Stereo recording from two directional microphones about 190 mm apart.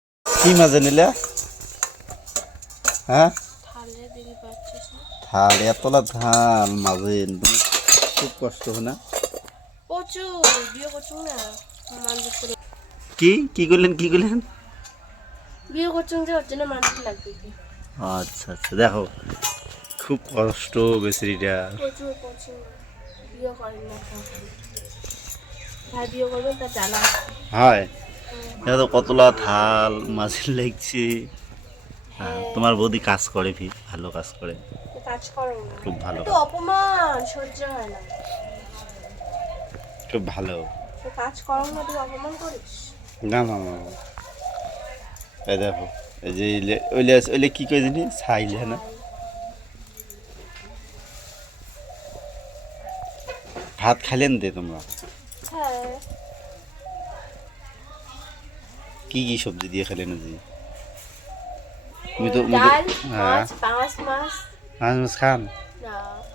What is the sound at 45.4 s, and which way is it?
Speech, centre (ahead or behind).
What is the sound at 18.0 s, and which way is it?
Speech, centre (ahead or behind).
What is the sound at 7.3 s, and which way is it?
Cutlery, 5° left (ahead or behind).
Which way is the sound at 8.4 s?
25° left (ahead or behind).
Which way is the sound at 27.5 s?
Centre (ahead or behind).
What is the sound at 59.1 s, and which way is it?
Speech, centre (ahead or behind).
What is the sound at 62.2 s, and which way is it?
A man's voice, centre (ahead or behind).